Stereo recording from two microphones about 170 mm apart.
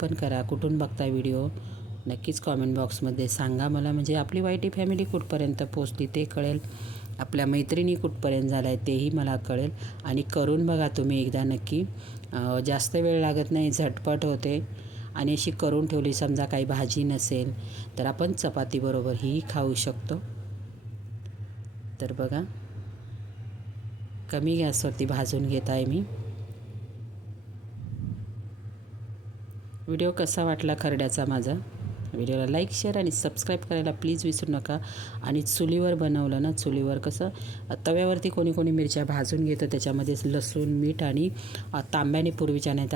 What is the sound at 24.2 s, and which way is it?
A woman's voice, 40° right (ahead or behind).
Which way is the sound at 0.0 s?
45° right (ahead or behind).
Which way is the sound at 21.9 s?
45° right (ahead or behind).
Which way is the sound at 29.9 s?
45° right (ahead or behind).